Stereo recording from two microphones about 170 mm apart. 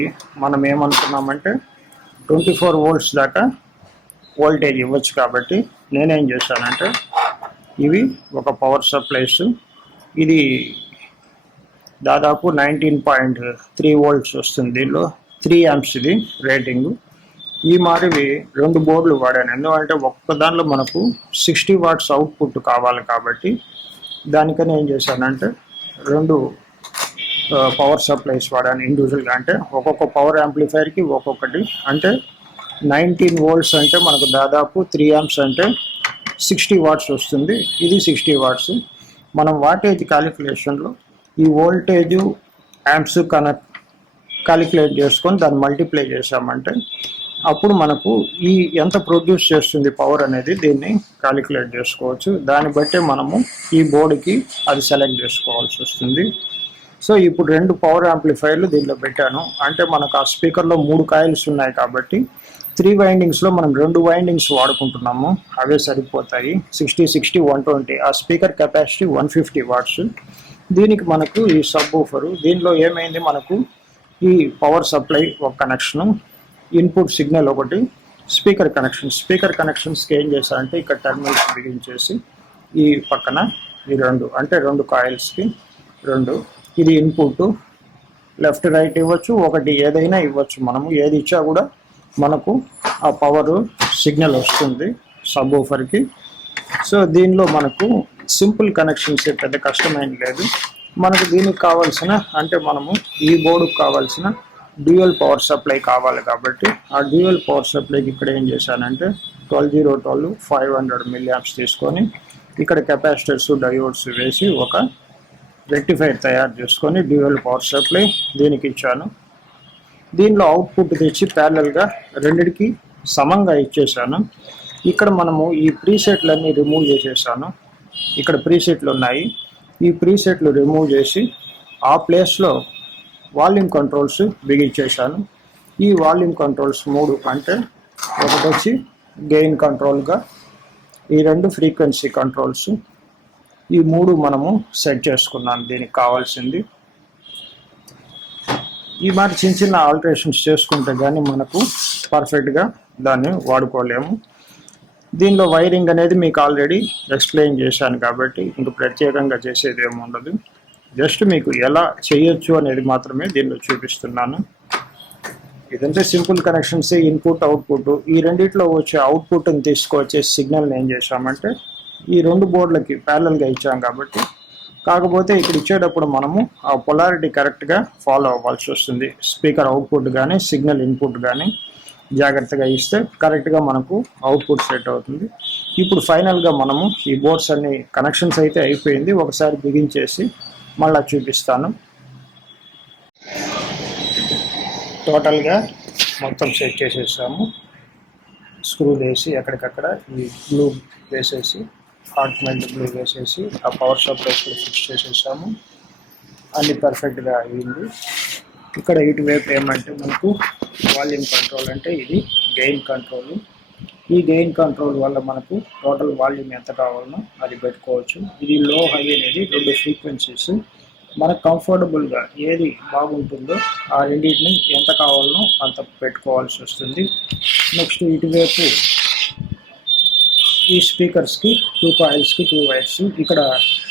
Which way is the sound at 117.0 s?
5° right (ahead or behind).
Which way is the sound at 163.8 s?
10° right (ahead or behind).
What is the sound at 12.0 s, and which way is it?
Speech, 10° right (ahead or behind).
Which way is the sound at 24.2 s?
10° right (ahead or behind).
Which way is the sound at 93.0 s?
10° right (ahead or behind).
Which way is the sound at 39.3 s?
20° right (ahead or behind).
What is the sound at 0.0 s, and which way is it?
Speech, 10° right (ahead or behind).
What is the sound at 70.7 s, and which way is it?
Speech, 5° right (ahead or behind).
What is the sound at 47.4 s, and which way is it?
Speech, 10° right (ahead or behind).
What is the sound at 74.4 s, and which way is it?
Speech, 5° right (ahead or behind).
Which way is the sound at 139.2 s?
20° right (ahead or behind).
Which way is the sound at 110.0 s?
20° right (ahead or behind).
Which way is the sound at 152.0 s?
25° right (ahead or behind).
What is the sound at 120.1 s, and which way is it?
Speech, 10° right (ahead or behind).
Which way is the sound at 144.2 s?
20° right (ahead or behind).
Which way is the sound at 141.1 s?
25° right (ahead or behind).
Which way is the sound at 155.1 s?
10° right (ahead or behind).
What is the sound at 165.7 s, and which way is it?
Speech, 10° right (ahead or behind).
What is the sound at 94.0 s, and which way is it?
Speech, 5° right (ahead or behind).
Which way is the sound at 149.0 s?
20° right (ahead or behind).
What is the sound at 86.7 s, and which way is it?
Speech, 10° right (ahead or behind).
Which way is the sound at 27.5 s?
15° right (ahead or behind).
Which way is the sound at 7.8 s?
5° right (ahead or behind).